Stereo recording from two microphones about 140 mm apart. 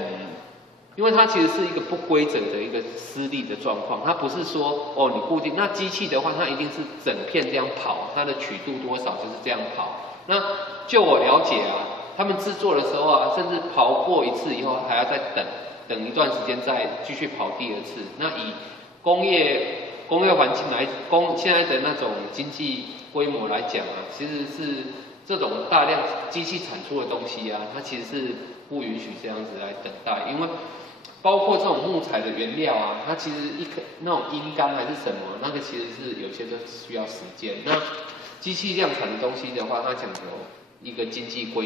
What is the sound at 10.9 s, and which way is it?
A man's voice, 60° right (ahead or behind).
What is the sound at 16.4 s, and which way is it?
A man's voice, 60° right (ahead or behind).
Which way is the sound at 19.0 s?
60° right (ahead or behind).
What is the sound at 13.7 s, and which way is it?
A man's voice, 60° right (ahead or behind).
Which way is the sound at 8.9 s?
65° right (ahead or behind).